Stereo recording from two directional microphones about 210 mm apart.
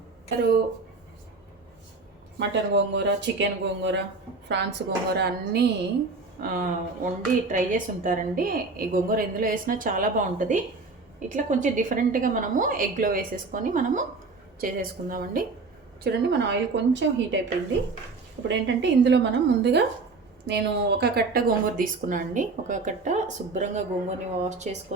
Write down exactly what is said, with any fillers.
Mutton గోంగూర, chicken గోంగూర, France గోంగూర అన్నీ వండి try చేసి ఉంటారండి. ఈ గోంగూర ఎందులో వేసినా చాలా బాగుంటుంది. ఇట్లా కొంచెం డిఫరెంట్గా మనము ఎగ్లో వేసేసుకొని మనము చేసేసుకుందామండి. చూడండి మన ఆయిల్ కొంచెం హీట్ అయిపోయింది. ఇప్పుడు ఏంటంటే ఇందులో మనం ముందుగా నేను ఒక కట్ట గోంగూర తీసుకున్నాను అండి. ఒక కట్ట శుభ్రంగా గోంగూరని వాష్ చేసుకొని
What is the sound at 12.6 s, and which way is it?
A woman's voice, 40° right (ahead or behind).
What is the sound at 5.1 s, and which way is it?
A woman's voice, 50° right (ahead or behind).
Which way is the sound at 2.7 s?
60° right (ahead or behind).